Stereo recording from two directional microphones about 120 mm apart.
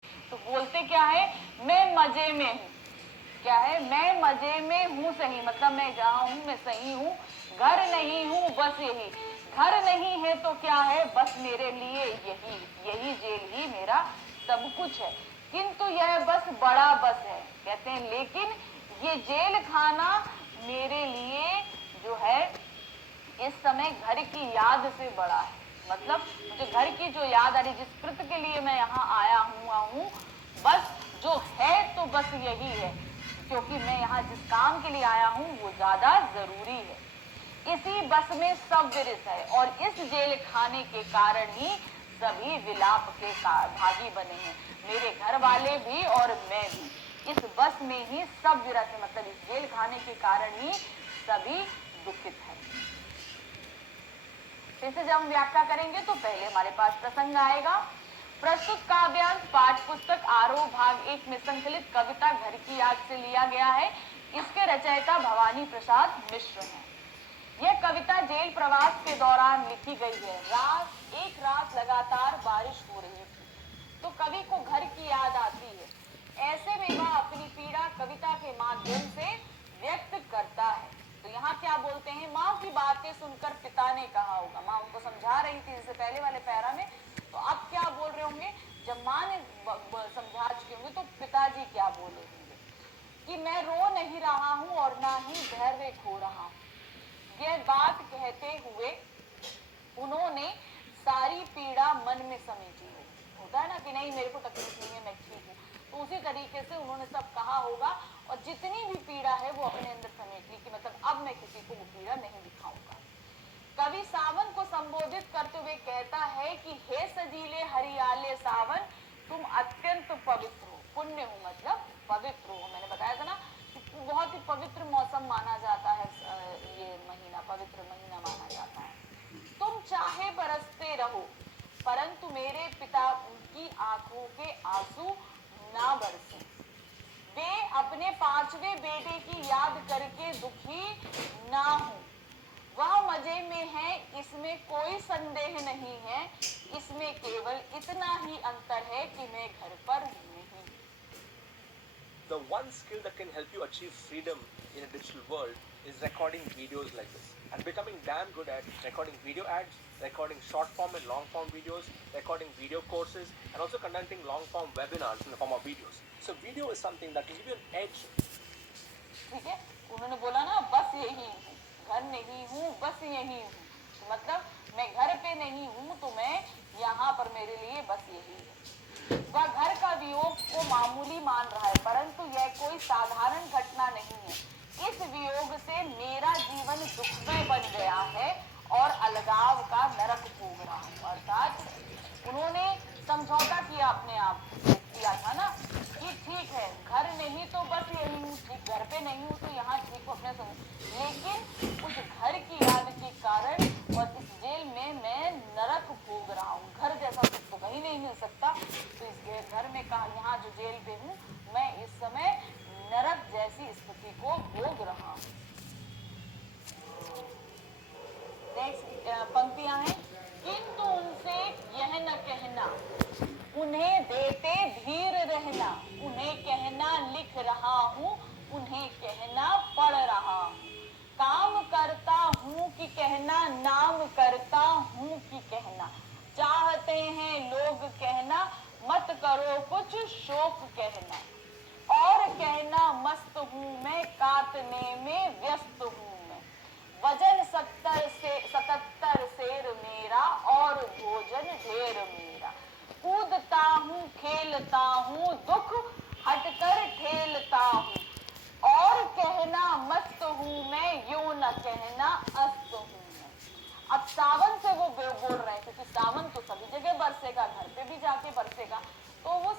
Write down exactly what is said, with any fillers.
तो बोलते क्या है, मैं मजे में हूँ। क्या है, मैं मजे में हूँ सही, मतलब मैं जहाँ हूँ मैं सही हूँ, घर नहीं हूँ बस यही। घर नहीं है तो क्या है, बस मेरे लिए यही, यही जेल ही मेरा सब कुछ है। किंतु यह बस बड़ा बस है, कहते हैं लेकिन ये जेल खाना मेरे लिए जो है इस समय घर की याद से बड़ा है। मतलब मुझे घर की जो याद आ रही, जिस कृत्य के लिए मैं यहाँ आया हुआ हूँ, बस जो है तो बस यही है, क्योंकि मैं यहाँ जिस काम के लिए आया हूँ वो ज्यादा जरूरी है। इसी बस में सब विरस है और इस जेल खाने के कारण ही सभी विलाप के भागी बने हैं, मेरे घर वाले भी और मैं भी। इस बस में ही सब विरस है, मतलब इस जेल खाने के कारण ही सभी दुखित है। फिर से जब हम व्याख्या करेंगे तो पहले हमारे पास प्रसंग आएगा। प्रस्तुत काव्यांश पाठ्य पुस्तक आरोह भाग एक में संकलित कविता घर की याद से लिया गया है। इसके रचयिता भवानी प्रसाद मिश्र हैं। यह कविता जेल प्रवास के दौरान लिखी गई है। रात एक रात लगातार बारिश हो रही थी तो कवि को घर की याद आती है। ऐसे में वह अपनी पीड़ा कविता के माध्यम से व्यक्त करता है। तो यहाँ क्या बोलते हैं, माँ की बातें सुनकर पिता ने कहा होगा, माँ उनको समझा रही थी जैसे पहले वाले पैरा में, तो अब क्या बोल रहे होंगे, जब माँ ने समझा चुके होंगे तो पिताजी क्या बोले होंगे कि मैं रो नहीं रहा हूँ और ना ही धैर्य खो रहा हूँ। यह बात कहते हुए उन्होंने सारी पीड़ा मन में समेटी हो। होता है ना कि नहीं मेरे को तकलीफ नहीं है, मैं ठीक हूँ, तो उसी तरीके से उन्होंने सब कहा होगा और जितनी भी पीड़ा है वो अपने अंदर समेट ली कि मतलब अब मैं किसी को वो पीड़ा नहीं दिखाऊंगा। कवि सावन को संबोधित करते हुए कहता है कि हे सजीले हरियाले सावन, तुम अत्यंत पवित्र हो, पुण्य हो, मतलब पवित्र हो। मैंने बताया था ना बहुत ही पवित्र मौसम माना जाता है, ये महीना पवित्र महीना माना जाता है। तुम चाहे बरसते रहो परंतु मेरे पिता की आंखों के आंसू ना बरसे। वे अपने पांचवे बेटे की याद करके दुखी ना हो। वह मजे में है, इसमें कोई संदेह नहीं है। इसमें केवल इतना ही अंतर है कि मैं घर पर नहीं। The one skill that can help you achieve freedom in a digital world is recording videos like this and becoming damn good at recording video ads, recording short form and long form videos, recording video courses, and also conducting long form webinars in the form of videos. So video is something that will give you an edge. ठीक है, उन्होंने बोला ना बस यही हूँ, घर नहीं हूँ बस यही हूँ, तो मतलब मैं घर पे नहीं हूँ तो मैं यहाँ पर मेरे लिए बस यही है। वह घर का वियोग को मामूली मान रहा है परंतु यह कोई साधारण घटना नहीं है। इस वियोग से मेरा जीवन दुखमय बन गया है और अलगाव का नरक भोग रहा हूँ। अर्थात उन्होंने समझौता किया, अपने आप किया था ना कि ठीक है घर नहीं तो बस यही हूँ, ठीक घर पे नहीं हूँ तो यहाँ ठीक हूँ अपने संग, लेकिन उस घर की याद के कारण और इस जेल में मैं नरक भोग रहा हूँ। घर जैसा सुख तो कहीं नहीं मिल सकता, तो इस घर में कहा यहाँ जो जेल पे हूँ मैं इस समय नरक जैसी स्थिति को भोग रहा हूँ। पंक्तियां हैं, किंतु उनसे यह न कहना, उन्हें देते धीर रहना, उन्हें कहना लिख रहा हूँ, उन्हें कहना पढ़ रहा हूँ। काम करता हूँ कि कहना, नाम करता हूँ कि कहना, चाहते हैं लोग कहना, मत करो कुछ शोक कहना, और कहना मस्त हूँ मैं, काटने में व्यस्त हूँ मैं, वजन सत्तर से सतहत्तर शेर मेरा और भोजन ढेर मेरा, कूदता हूँ खेलता हूँ दुख हटकर ठेलता हूँ, और कहना मस्त हूँ मैं, यूं न कहना अस्त हूँ मैं। अब सावन से वो बोल रहे थे कि सावन तो सभी जगह बरसेगा, घर पे भी जाके बरसेगा, तो वो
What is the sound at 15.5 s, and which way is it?
A woman's voice, 20° right (ahead or behind).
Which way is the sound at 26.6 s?
20° right (ahead or behind).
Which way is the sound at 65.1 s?
10° left (ahead or behind).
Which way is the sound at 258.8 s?
15° right (ahead or behind).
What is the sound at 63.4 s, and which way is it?
A woman's voice, 15° left (ahead or behind).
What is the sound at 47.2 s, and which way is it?
Speech, 20° right (ahead or behind).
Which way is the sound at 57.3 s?
20° left (ahead or behind).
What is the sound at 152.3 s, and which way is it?
A woman's voice, 5° right (ahead or behind).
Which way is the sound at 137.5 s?
5° right (ahead or behind).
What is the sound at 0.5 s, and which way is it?
A woman's voice, 15° right (ahead or behind).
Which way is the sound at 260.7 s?
Centre (ahead or behind).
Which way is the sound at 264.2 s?
25° right (ahead or behind).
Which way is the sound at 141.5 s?
5° right (ahead or behind).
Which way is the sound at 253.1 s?
10° right (ahead or behind).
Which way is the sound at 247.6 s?
15° right (ahead or behind).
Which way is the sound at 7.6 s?
15° right (ahead or behind).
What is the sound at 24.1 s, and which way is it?
Speech, 15° right (ahead or behind).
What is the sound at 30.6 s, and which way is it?
Speech, 10° right (ahead or behind).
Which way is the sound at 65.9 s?
20° right (ahead or behind).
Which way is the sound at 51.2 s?
25° left (ahead or behind).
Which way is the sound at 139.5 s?
10° right (ahead or behind).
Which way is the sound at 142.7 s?
10° right (ahead or behind).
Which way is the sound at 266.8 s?
10° right (ahead or behind).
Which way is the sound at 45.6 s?
15° right (ahead or behind).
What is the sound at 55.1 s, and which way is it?
A woman's voice, 20° left (ahead or behind).